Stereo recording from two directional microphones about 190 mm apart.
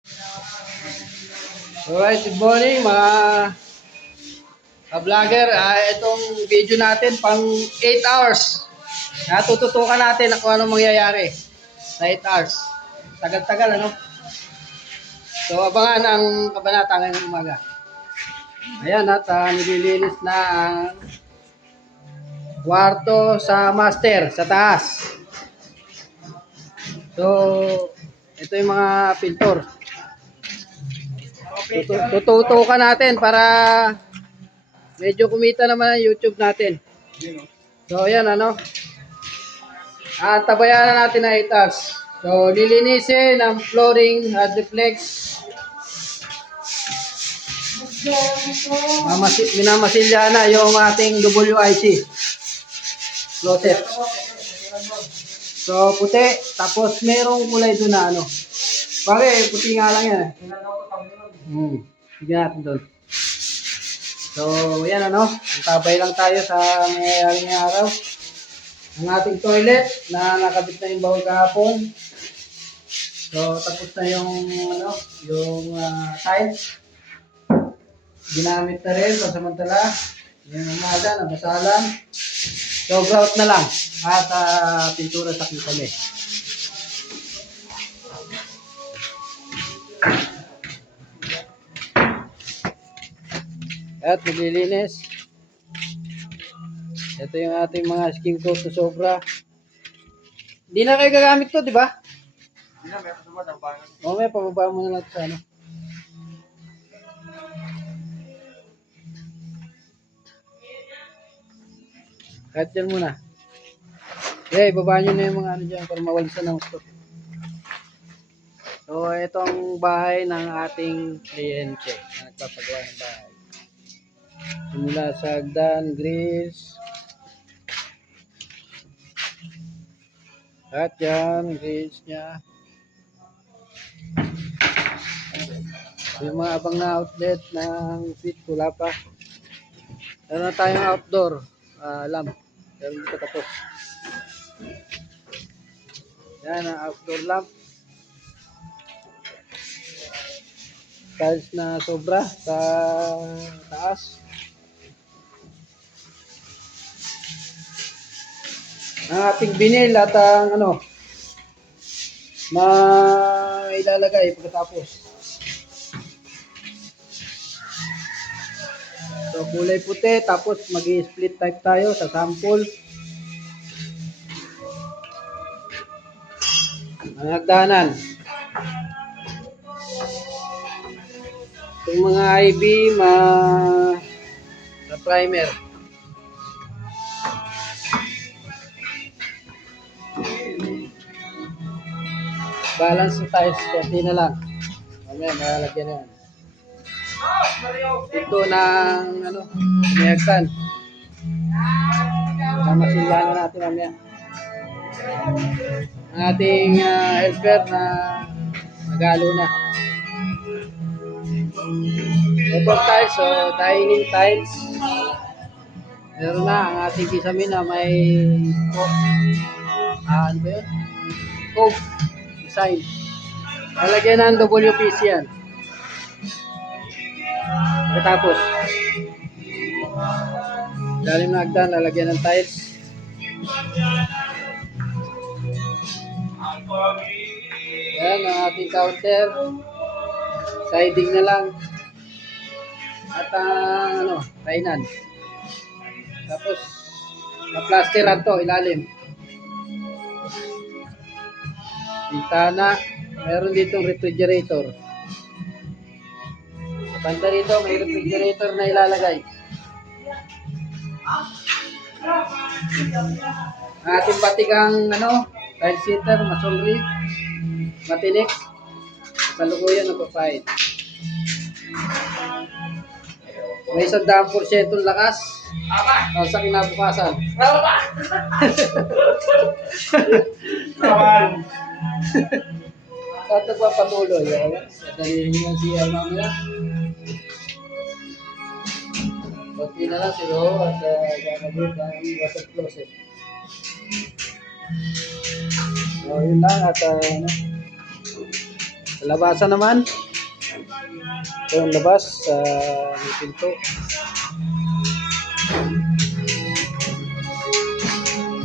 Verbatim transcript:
Alright, good morning mga ka-vlogger. Uh, itong video natin pang eight hours. Natututukan natin kung anong mangyayari sa eight hours. Tagal-tagal, ano? So, abangan ang kabanata ngayong umaga. Ayan, at uh, nililinis na ang kwarto sa master, sa taas. So, ito yung mga pintor. Tututukan natin para medyo kumita naman ang YouTube natin. So, ayan, ano. At tabayan na natin na eight hours. So, lilinisin ang flooring at Hardiflex. Minamasilya na yung ating W I C closet. So, puti. Tapos, merong kulay doon na ano. Pare, puti nga lang yan. Hmm. Sige natin doon. So, yan ano. Tabay lang tayo sa mayayari ngayong araw. Ang ating toilet na nakabit na yung bawal kahapon. So, tapos na yung ano, yung uh, tiles. Ginamit na rin pasamantala. Yung umaga, nabasalan. So, grout na lang. At uh, pintura sa kami. At naglilinis. Ito yung ating mga skin coat na sobra. Hindi na kayo gagamit to, di ba? Hindi na, may pababa. O, may pababa mo na lang sa ano. Kahit yan muna. Okay, baba nyo na yung mga ano dyan para mawalisan ng gusto. So, itong bahay ng ating kliyente na nagpapagawa ng bahay. Simula sa hagdan, grills. At yan, grills niya. Yung mga abang na outlet ng fit, wala pa. Meron na tayong outdoor uh, lamp. Pero hindi pa tapos. Yan ang outdoor lamp. Tiles na sobra sa taas. ang ating vinyl at ang ano na ilalagay pagkatapos. So kulay puti, tapos mag-i-split type tayo sa sample. Ang hagdanan. Itong mga I B ma na primer. Balance na tayo, konti na lang. Ayan, malagyan na yan. Ito ng ano, niyagtan. Mamasilyan na natin mamaya. Ang ating uh, helper na nagalo na. Ito tiles, so dining tiles. Meron na ang ating kisamin na may ah, ano ba yun? Cove design. Nalagyan na ang W P C yan. Pagkatapos lalim na hagdan, lalagyan ng tiles. Yan ang ating counter. Siding na lang. At uh, ano, kainan. Tapos na-plasteran to ilalim. Bintana. Meron ditong refrigerator. Banda rito, may refrigerator na ilalagay. Ang ating batikang ano, tile seater, masonry, matinik, kalukuyan ng papayit. May isang daang porsyentong lakas o sa kinabukasan. At nagpapatuloy. Dahil yung siya mamaya. Kunti na lang silo at gagawin ang water closet. So yun lang at uh, ano, sa labasan naman. Ito yung labas sa uh, pinto.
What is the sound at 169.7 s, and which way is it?
Speech, centre (ahead or behind).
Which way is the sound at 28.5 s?
Centre (ahead or behind).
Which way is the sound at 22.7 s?
Centre (ahead or behind).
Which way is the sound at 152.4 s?
5° left (ahead or behind).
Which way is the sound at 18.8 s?
5° right (ahead or behind).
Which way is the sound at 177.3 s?
10° left (ahead or behind).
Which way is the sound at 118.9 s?
5° right (ahead or behind).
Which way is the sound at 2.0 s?
10° right (ahead or behind).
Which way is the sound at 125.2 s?
10° left (ahead or behind).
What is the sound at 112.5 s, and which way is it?
Speech, 5° left (ahead or behind).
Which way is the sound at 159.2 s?
5° left (ahead or behind).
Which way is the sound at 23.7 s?
Centre (ahead or behind).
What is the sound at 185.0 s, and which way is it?
Speech, centre (ahead or behind).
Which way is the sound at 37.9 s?
5° right (ahead or behind).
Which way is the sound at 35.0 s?
Centre (ahead or behind).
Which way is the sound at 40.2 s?
Centre (ahead or behind).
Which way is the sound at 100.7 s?
5° left (ahead or behind).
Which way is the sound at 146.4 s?
5° right (ahead or behind).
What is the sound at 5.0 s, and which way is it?
Speech, centre (ahead or behind).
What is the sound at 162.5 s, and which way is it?
Music, 15° left (ahead or behind).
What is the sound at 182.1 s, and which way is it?
Speech, 15° left (ahead or behind).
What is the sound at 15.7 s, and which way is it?
Speech, 5° right (ahead or behind).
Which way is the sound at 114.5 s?
10° left (ahead or behind).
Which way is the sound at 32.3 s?
Centre (ahead or behind).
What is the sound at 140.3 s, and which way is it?
Speech, centre (ahead or behind).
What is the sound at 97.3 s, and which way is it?
Speech, 5° left (ahead or behind).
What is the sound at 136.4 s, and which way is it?
Speech, 5° left (ahead or behind).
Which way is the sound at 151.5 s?
25° left (ahead or behind).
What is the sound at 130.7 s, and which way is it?
Speech, centre (ahead or behind).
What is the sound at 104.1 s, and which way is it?
Speech, 5° left (ahead or behind).